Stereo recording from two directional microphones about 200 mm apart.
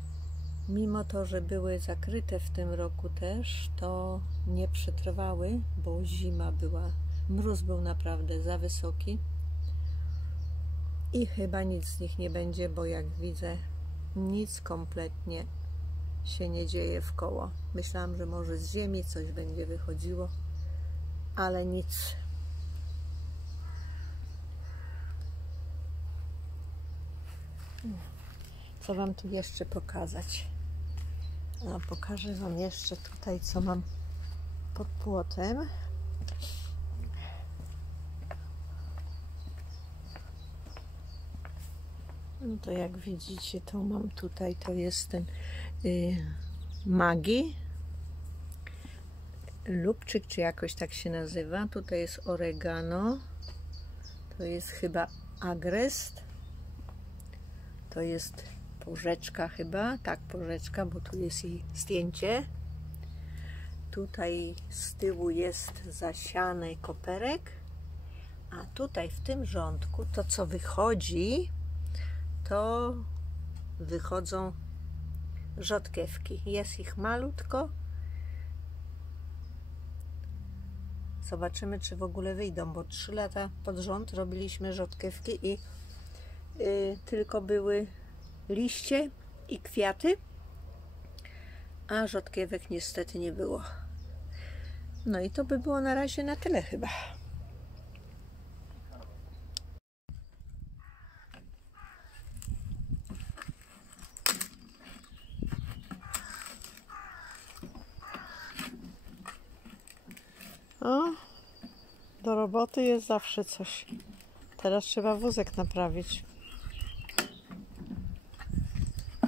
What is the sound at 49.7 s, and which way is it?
Speech, 5° left (ahead or behind).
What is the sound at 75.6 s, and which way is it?
Speech, 5° right (ahead or behind).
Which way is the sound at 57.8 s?
15° left (ahead or behind).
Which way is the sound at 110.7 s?
10° left (ahead or behind).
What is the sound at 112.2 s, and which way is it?
Speech, 10° left (ahead or behind).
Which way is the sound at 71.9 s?
Centre (ahead or behind).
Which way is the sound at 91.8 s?
5° left (ahead or behind).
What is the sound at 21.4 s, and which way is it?
Speech, 15° right (ahead or behind).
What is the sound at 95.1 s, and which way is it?
Speech, centre (ahead or behind).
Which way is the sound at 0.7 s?
20° right (ahead or behind).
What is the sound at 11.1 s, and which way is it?
Speech, 20° right (ahead or behind).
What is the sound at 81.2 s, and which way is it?
Speech, 10° left (ahead or behind).